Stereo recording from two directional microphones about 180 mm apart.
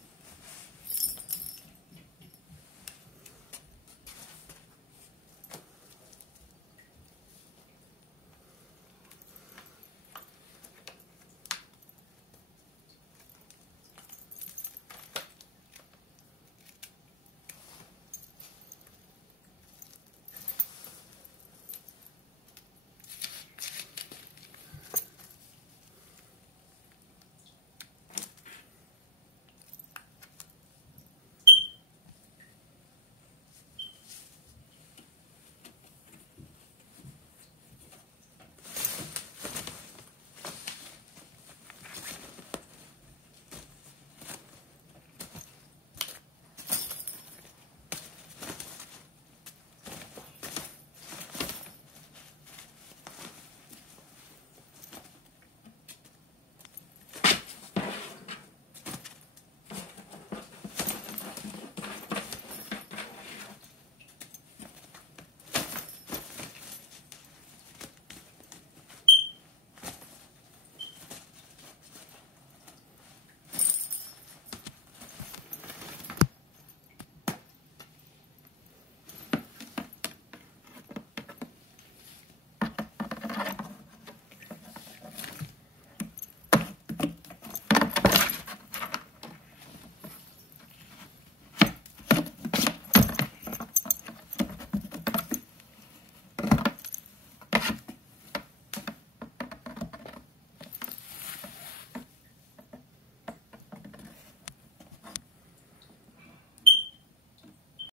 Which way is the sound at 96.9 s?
Centre (ahead or behind).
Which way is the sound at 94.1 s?
15° left (ahead or behind).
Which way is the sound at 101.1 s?
55° left (ahead or behind).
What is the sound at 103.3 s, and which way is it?
Knock, centre (ahead or behind).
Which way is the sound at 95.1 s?
25° left (ahead or behind).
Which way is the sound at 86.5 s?
15° left (ahead or behind).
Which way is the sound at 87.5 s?
5° left (ahead or behind).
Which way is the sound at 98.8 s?
5° left (ahead or behind).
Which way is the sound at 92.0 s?
15° left (ahead or behind).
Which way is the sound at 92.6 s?
20° left (ahead or behind).